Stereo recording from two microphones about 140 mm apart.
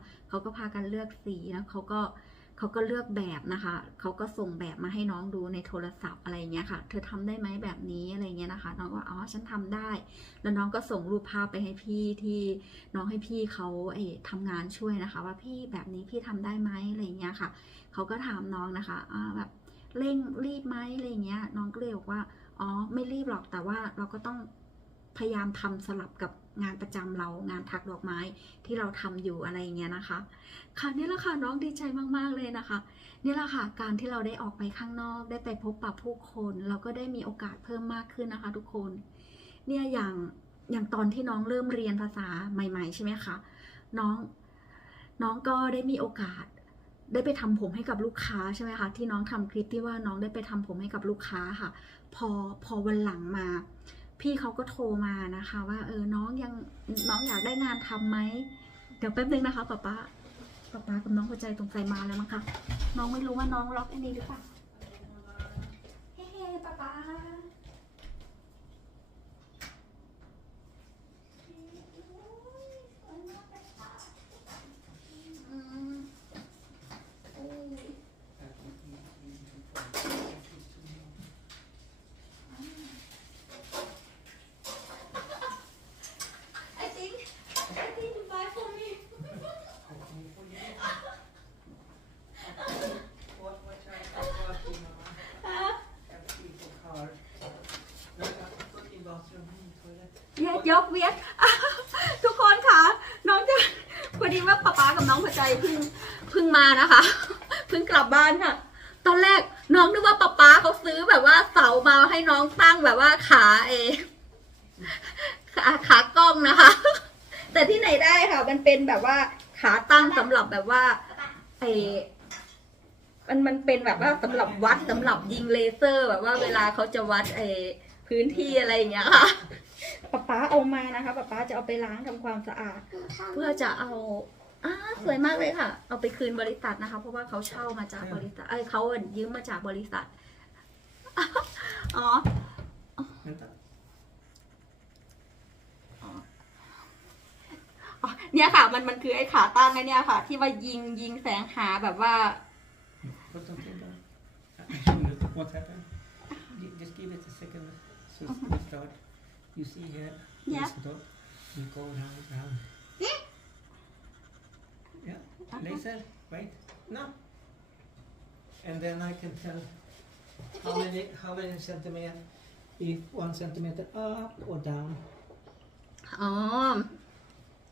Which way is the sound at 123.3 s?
5° right (ahead or behind).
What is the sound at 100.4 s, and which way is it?
Chuckle, 20° right (ahead or behind).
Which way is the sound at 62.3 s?
10° right (ahead or behind).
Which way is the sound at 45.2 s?
5° right (ahead or behind).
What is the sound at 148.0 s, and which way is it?
A woman's voice, 10° right (ahead or behind).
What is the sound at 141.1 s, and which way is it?
Speech, 5° right (ahead or behind).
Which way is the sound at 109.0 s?
Centre (ahead or behind).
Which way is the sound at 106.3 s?
Centre (ahead or behind).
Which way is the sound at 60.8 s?
15° left (ahead or behind).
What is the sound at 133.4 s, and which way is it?
A woman's voice, centre (ahead or behind).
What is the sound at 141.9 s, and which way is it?
Speech, 25° right (ahead or behind).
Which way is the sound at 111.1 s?
Centre (ahead or behind).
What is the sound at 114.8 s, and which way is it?
A woman's voice, 5° right (ahead or behind).